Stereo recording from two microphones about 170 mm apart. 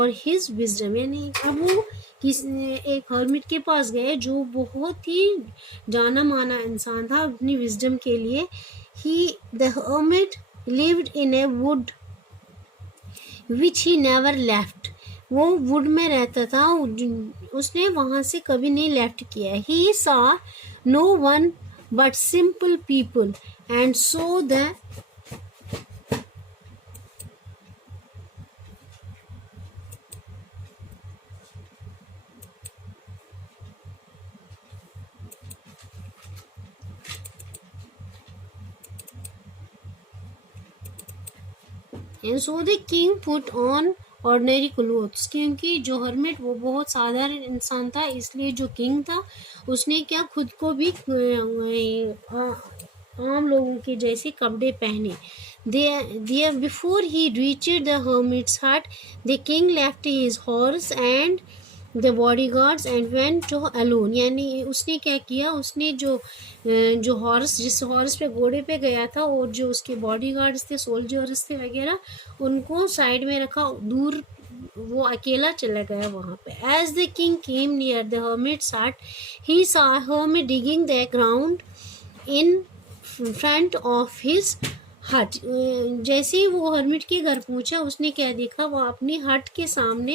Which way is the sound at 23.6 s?
25° right (ahead or behind).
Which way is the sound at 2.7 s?
25° right (ahead or behind).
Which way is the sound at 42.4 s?
25° right (ahead or behind).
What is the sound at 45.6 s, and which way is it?
Speech, 25° right (ahead or behind).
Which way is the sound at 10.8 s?
20° right (ahead or behind).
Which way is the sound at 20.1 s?
45° right (ahead or behind).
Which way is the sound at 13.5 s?
25° right (ahead or behind).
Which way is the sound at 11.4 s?
40° right (ahead or behind).